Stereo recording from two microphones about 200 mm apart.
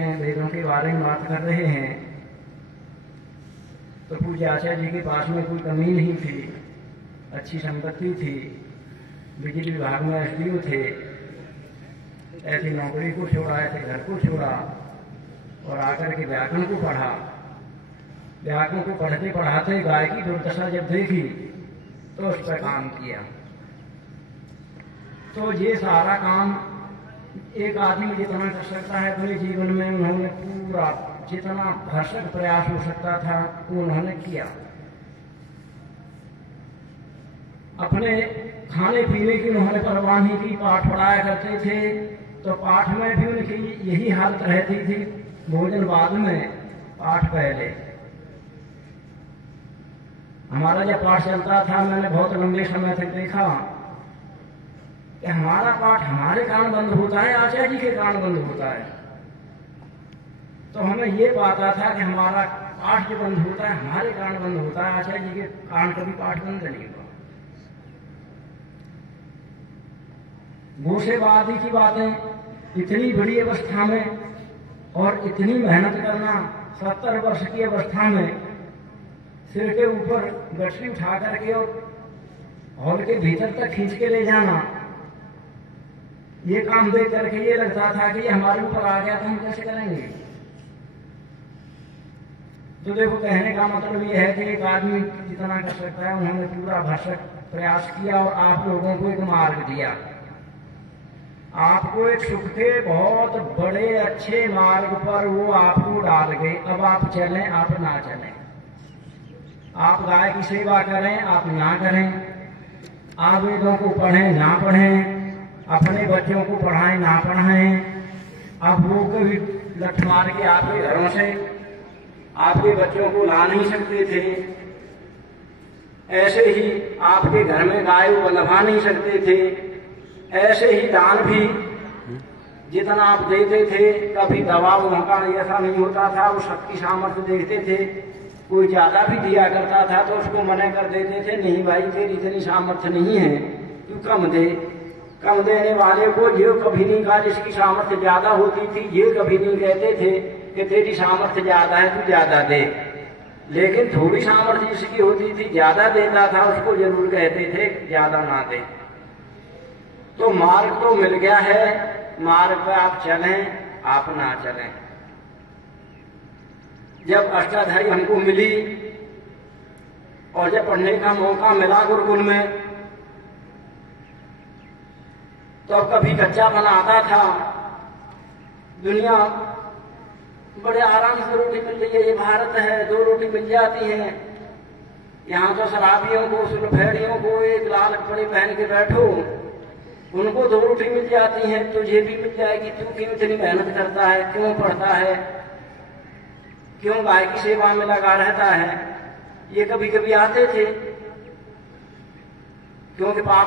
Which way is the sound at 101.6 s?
60° left (ahead or behind).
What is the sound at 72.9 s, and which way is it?
A man's voice, 60° left (ahead or behind).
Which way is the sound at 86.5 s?
60° left (ahead or behind).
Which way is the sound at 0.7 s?
60° left (ahead or behind).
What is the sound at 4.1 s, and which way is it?
A man's voice, 55° left (ahead or behind).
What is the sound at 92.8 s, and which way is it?
A man's voice, 55° left (ahead or behind).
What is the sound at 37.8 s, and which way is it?
A man's voice, 60° left (ahead or behind).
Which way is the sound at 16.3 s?
55° left (ahead or behind).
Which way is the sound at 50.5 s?
60° left (ahead or behind).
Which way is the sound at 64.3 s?
55° left (ahead or behind).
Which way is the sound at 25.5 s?
60° left (ahead or behind).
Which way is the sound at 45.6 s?
60° left (ahead or behind).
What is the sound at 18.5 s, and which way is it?
A man's voice, 55° left (ahead or behind).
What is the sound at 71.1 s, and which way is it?
A man's voice, 60° left (ahead or behind).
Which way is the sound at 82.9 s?
55° left (ahead or behind).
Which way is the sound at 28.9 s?
55° left (ahead or behind).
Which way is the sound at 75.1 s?
60° left (ahead or behind).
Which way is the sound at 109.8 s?
60° left (ahead or behind).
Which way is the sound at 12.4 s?
60° left (ahead or behind).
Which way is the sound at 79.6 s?
60° left (ahead or behind).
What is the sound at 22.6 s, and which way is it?
Speech, 60° left (ahead or behind).